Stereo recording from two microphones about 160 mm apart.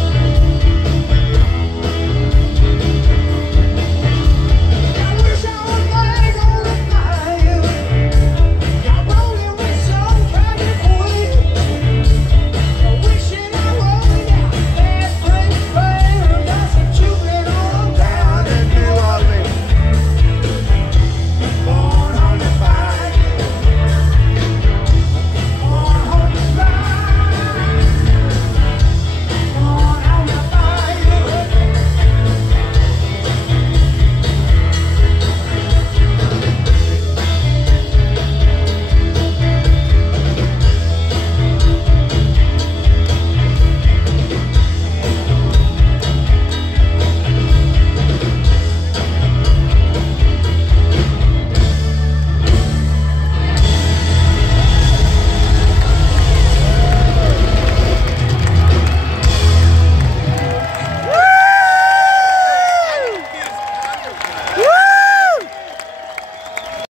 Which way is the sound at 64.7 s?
20° right (ahead or behind).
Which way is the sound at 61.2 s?
20° right (ahead or behind).